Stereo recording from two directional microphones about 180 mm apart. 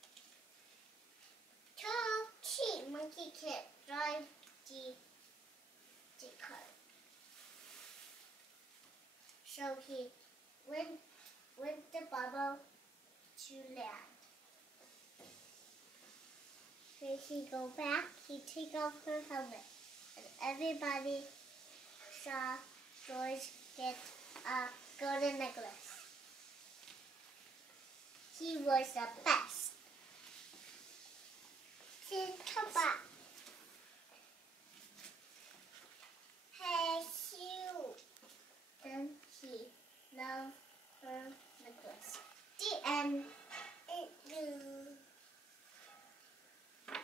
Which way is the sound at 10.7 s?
15° left (ahead or behind).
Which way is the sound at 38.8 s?
5° left (ahead or behind).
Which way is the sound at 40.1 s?
5° left (ahead or behind).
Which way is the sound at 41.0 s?
10° left (ahead or behind).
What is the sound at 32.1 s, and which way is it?
A child's voice, 5° left (ahead or behind).